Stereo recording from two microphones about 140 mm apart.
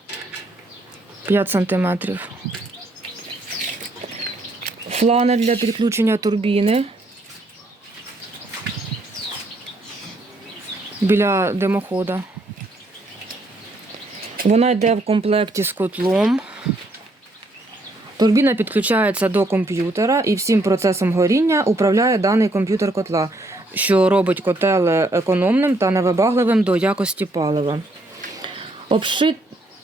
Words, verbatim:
п'ять сантиметрів. Фланель для підключення турбіни. Біля димохода. Вона йде в комплекті з котлом. Турбіна підключається до комп'ютера і всім процесом горіння управляє даний комп'ютер котла, що робить котел економним та невибагливим до якості палива. Обшит...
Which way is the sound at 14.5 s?
50° right (ahead or behind).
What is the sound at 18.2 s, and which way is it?
Speech, 30° right (ahead or behind).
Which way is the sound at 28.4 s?
40° right (ahead or behind).